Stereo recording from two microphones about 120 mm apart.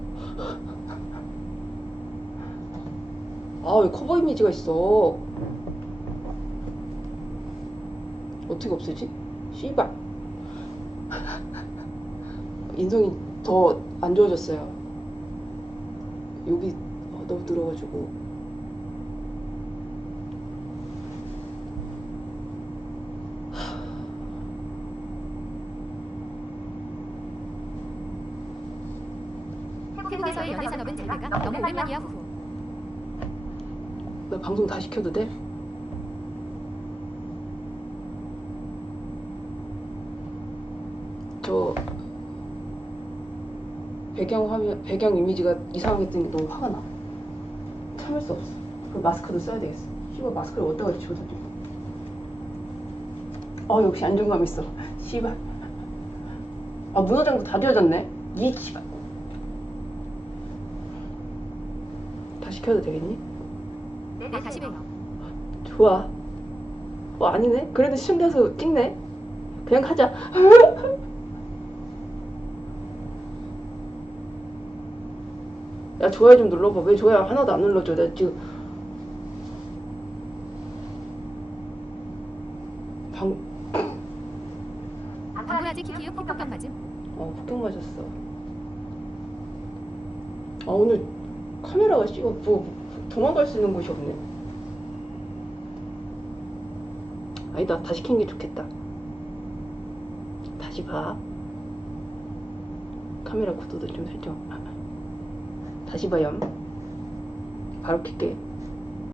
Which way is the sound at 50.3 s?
25° left (ahead or behind).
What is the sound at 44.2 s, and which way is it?
A woman's voice, 5° left (ahead or behind).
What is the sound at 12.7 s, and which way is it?
A woman's voice, 5° left (ahead or behind).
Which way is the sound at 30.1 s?
Centre (ahead or behind).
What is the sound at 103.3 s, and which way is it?
Speech, 5° left (ahead or behind).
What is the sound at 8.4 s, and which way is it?
Speech, 5° left (ahead or behind).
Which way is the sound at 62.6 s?
5° left (ahead or behind).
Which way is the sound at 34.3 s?
5° left (ahead or behind).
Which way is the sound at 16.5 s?
5° left (ahead or behind).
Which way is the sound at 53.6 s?
50° left (ahead or behind).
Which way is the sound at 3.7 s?
Centre (ahead or behind).